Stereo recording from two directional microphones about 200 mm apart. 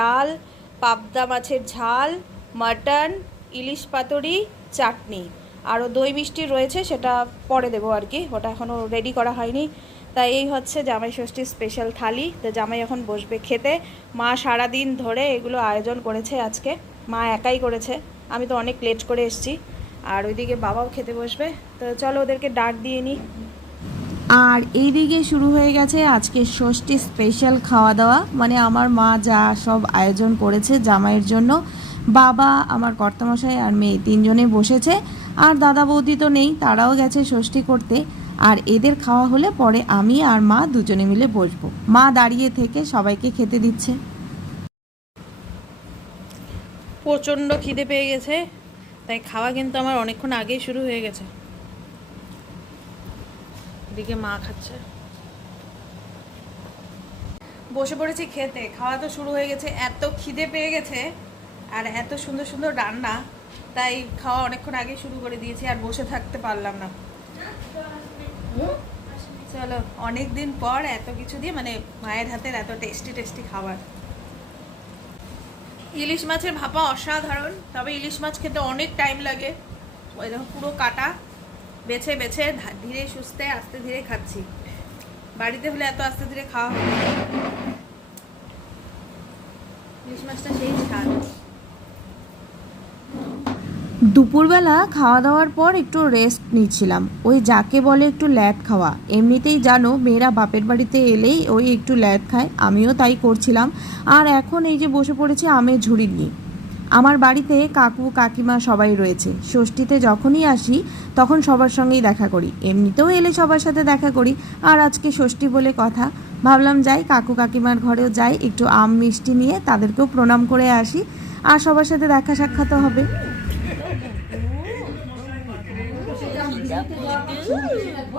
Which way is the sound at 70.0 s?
Centre (ahead or behind).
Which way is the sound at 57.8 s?
Centre (ahead or behind).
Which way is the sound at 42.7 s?
20° right (ahead or behind).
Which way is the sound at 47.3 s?
Centre (ahead or behind).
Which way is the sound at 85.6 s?
5° left (ahead or behind).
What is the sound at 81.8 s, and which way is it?
A woman's voice, 5° left (ahead or behind).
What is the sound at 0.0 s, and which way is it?
A woman's voice, centre (ahead or behind).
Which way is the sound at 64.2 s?
Centre (ahead or behind).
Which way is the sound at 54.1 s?
5° left (ahead or behind).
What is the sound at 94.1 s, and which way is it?
Speech, 20° right (ahead or behind).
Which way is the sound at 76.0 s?
Centre (ahead or behind).